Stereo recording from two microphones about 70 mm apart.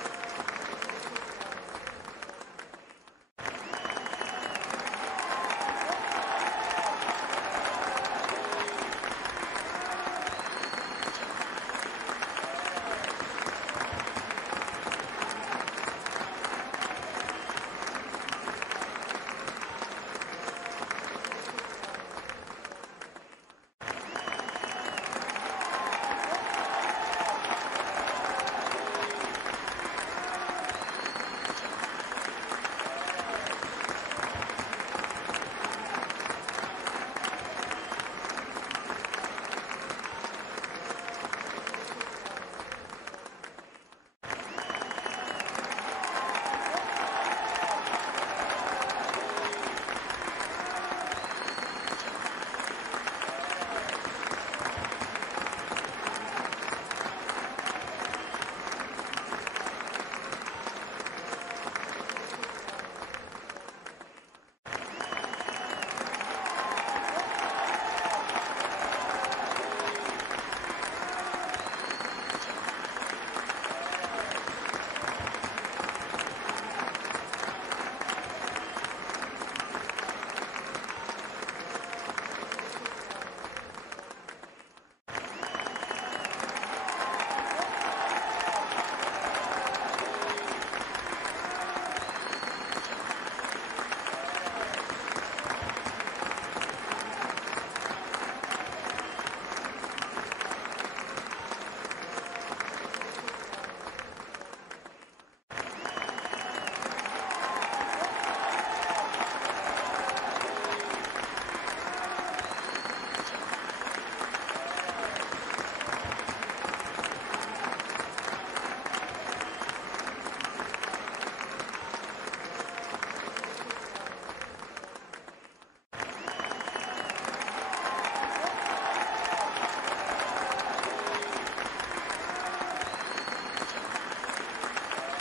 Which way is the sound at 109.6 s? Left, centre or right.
Right.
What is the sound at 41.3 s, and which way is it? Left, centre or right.
Applause, right.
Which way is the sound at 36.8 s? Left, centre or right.
Right.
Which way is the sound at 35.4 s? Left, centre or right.
Right.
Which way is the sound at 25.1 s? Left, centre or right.
Right.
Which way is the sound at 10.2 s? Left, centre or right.
Right.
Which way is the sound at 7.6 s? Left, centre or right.
Right.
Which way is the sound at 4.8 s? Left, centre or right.
Right.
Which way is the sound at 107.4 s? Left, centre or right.
Right.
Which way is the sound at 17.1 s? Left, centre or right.
Right.